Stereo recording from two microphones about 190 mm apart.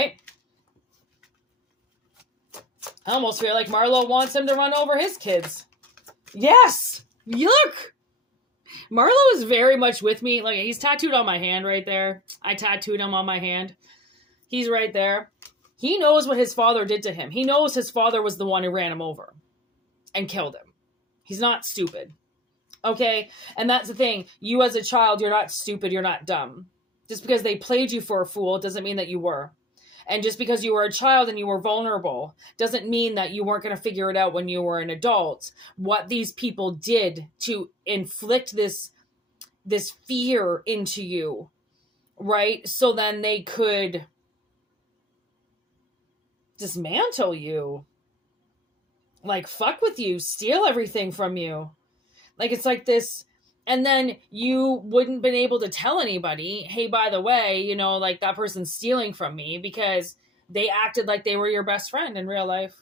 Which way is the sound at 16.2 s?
50° right (ahead or behind).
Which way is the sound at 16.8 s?
25° right (ahead or behind).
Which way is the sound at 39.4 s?
30° right (ahead or behind).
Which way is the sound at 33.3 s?
25° right (ahead or behind).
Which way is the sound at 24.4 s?
25° right (ahead or behind).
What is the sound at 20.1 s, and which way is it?
Speech, 25° right (ahead or behind).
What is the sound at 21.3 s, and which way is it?
Speech, 25° right (ahead or behind).